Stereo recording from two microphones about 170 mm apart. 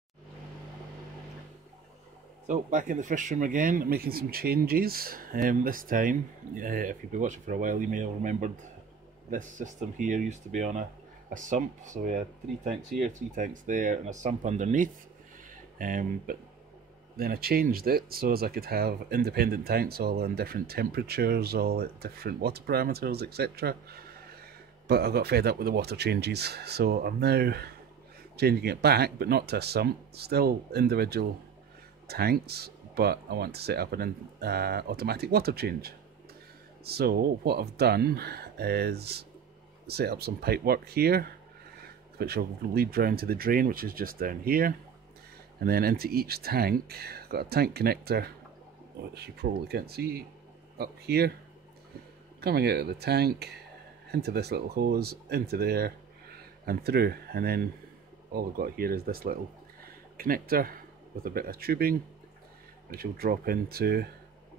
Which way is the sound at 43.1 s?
60° right (ahead or behind).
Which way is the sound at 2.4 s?
50° right (ahead or behind).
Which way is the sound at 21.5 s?
65° right (ahead or behind).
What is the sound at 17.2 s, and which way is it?
Speech, 65° right (ahead or behind).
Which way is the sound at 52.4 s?
70° right (ahead or behind).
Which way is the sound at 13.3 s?
50° right (ahead or behind).